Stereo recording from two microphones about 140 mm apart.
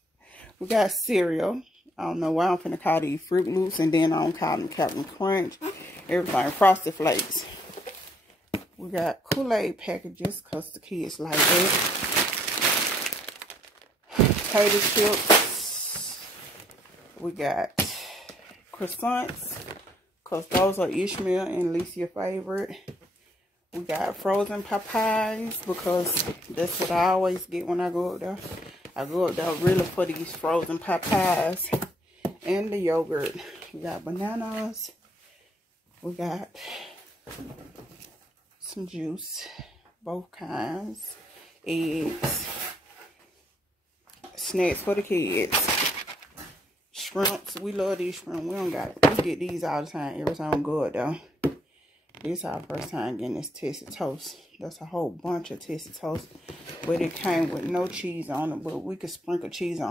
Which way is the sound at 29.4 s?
10° left (ahead or behind).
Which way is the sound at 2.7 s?
15° left (ahead or behind).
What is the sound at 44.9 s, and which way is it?
Speech, 15° left (ahead or behind).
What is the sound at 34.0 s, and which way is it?
Speech, 10° right (ahead or behind).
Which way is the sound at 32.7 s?
20° right (ahead or behind).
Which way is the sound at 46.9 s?
5° left (ahead or behind).